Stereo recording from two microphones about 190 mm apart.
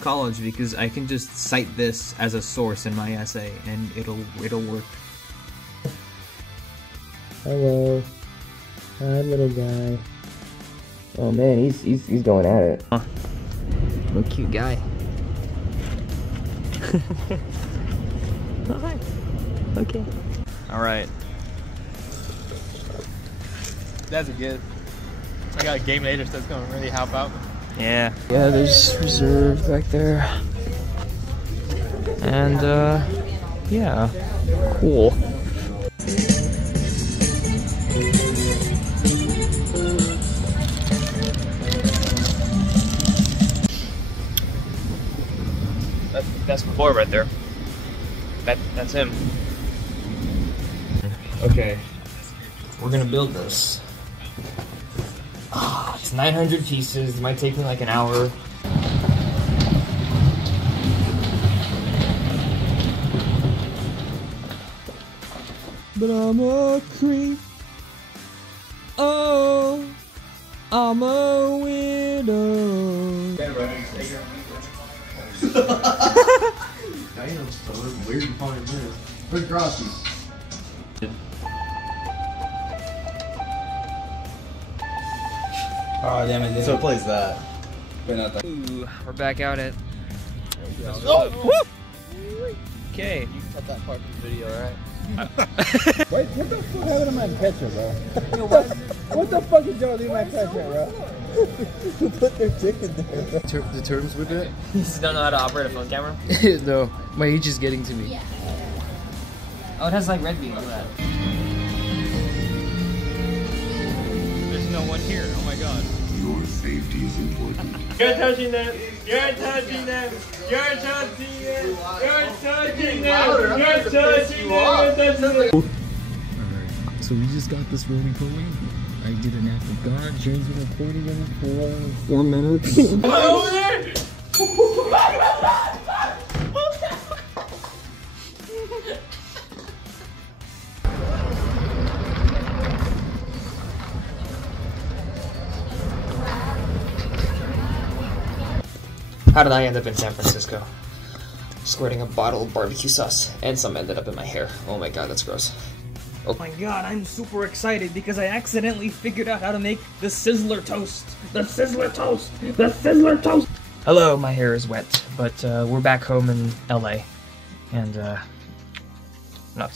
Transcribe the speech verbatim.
college because I can just cite this as a source in my essay and it'll it'll work. Hello. Hi, little guy. Oh man, he's he's he's going at it. Huh. What a cute guy. Hi. Okay. All right. That's a good. I got a game later that's gonna really help out. Yeah. Yeah, there's reserve back there. And uh, yeah, cool. That, that's my boy right there. That that's him. Okay, we're gonna build this. Ah, it's nine hundred pieces. It might take me like an hour. But I'm a creep. Oh, I'm a widow. Damn, son, weird to find this. Where's Grossi? Oh damn it! So it plays that, but not that. Ooh, we're back out at. Oh! Okay. You cut that part from the video, right? Wait, what the fuck happened to my picture, bro? Yo, what? What the fuck is y'all leaving my picture, bro? Who put their ticket there? Ter the terms with it? He just don't know how to operate a phone camera. No, my age is getting to me. Yeah. Oh, it has like red beam on that. No one here. Oh my god. Your safety is important. You're touching them. You're touching them. You're touching them. You're touching them. You're touching them. Alright. So we just got this rolling rolling. I did an act of God. James been recording it for four minutes. Over there! How did I end up in San Francisco? Squirting a bottle of barbecue sauce, and some ended up in my hair. Oh my god, that's gross. Oh my god, I'm super excited because I accidentally figured out how to make the Sizzler toast. The Sizzler toast! The Sizzler toast! Hello, my hair is wet, but uh, we're back home in L A. And uh,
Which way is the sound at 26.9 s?
5° left (ahead or behind).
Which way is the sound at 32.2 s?
5° left (ahead or behind).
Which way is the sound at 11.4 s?
5° right (ahead or behind).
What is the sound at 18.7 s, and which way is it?
Music, 5° left (ahead or behind).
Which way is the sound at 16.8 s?
5° left (ahead or behind).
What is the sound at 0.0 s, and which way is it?
Speech, 15° left (ahead or behind).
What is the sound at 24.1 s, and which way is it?
Speech, 10° left (ahead or behind).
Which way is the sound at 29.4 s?
5° right (ahead or behind).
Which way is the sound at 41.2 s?
10° left (ahead or behind).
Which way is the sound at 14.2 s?
Centre (ahead or behind).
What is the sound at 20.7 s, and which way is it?
Speech, 15° left (ahead or behind).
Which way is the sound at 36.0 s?
55° left (ahead or behind).